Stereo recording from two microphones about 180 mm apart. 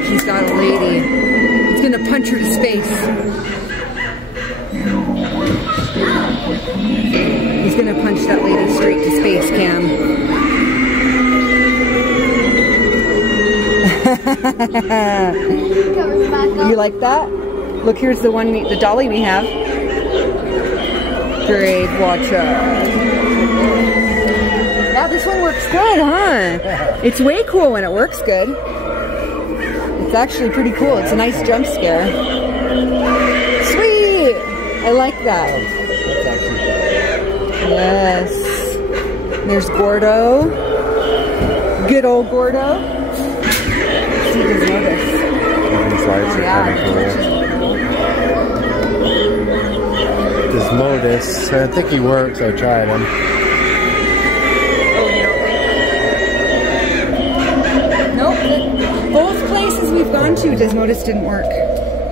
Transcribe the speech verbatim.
He's got a lady. He's gonna punch her to space. He's gonna punch that lady straight to space, Cam. You like that? Look, here's the one, we, the dolly we have. Great, watch out. Yeah, this one works good, huh? It's way cool when it works good. It's actually pretty cool. It's a nice jump scare. Sweet! I like that. Yes. There's Gordo. Good old Gordo. Let's see if he doesn't know this. These lights are kind of cool. This Modus. I think he works. I tried him. Both places we've gone to, Desmodus didn't work.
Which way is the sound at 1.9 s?
55° left (ahead or behind).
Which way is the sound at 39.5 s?
15° left (ahead or behind).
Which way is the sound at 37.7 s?
20° left (ahead or behind).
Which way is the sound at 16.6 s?
25° left (ahead or behind).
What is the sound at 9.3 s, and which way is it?
Speech, 45° left (ahead or behind).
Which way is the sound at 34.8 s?
25° left (ahead or behind).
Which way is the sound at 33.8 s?
20° left (ahead or behind).